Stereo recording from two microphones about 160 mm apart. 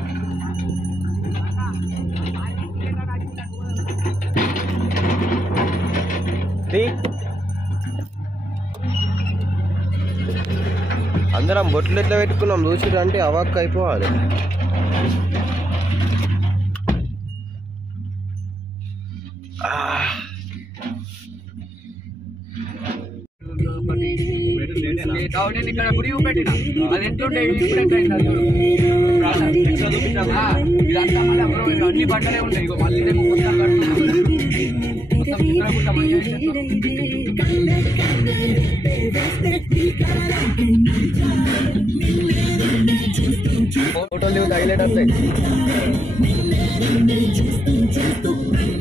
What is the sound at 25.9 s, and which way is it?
Speech, 20° left (ahead or behind).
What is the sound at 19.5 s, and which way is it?
Wail, centre (ahead or behind).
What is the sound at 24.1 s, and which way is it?
Music, 20° left (ahead or behind).